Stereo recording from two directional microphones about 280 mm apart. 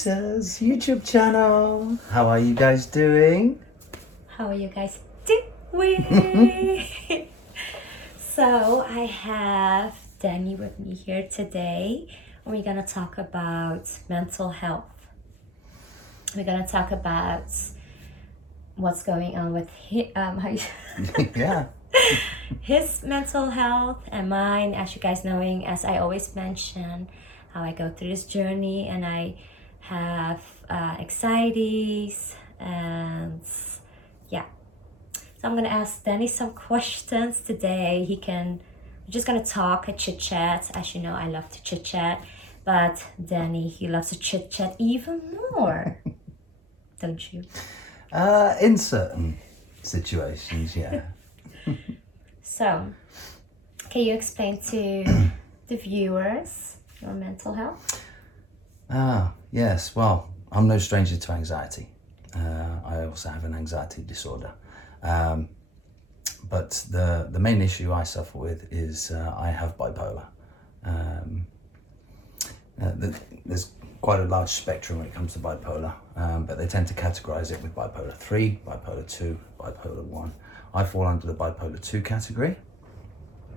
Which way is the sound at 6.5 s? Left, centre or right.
Centre.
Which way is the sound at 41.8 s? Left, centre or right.
Centre.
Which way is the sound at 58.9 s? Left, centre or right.
Centre.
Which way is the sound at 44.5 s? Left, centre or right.
Right.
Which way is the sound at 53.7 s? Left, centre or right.
Centre.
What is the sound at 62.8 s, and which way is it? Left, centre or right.
Speech, centre.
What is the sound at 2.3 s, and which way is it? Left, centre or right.
Speech, centre.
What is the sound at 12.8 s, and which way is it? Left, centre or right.
Speech, centre.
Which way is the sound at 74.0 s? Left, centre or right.
Centre.